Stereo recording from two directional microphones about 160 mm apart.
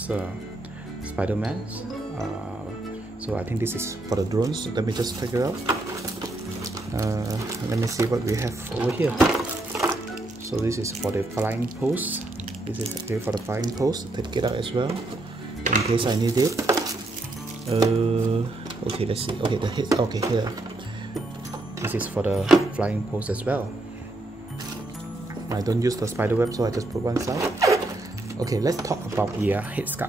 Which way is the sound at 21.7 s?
10° right (ahead or behind).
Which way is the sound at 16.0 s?
25° right (ahead or behind).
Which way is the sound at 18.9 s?
35° right (ahead or behind).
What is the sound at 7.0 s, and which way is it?
Speech, 20° right (ahead or behind).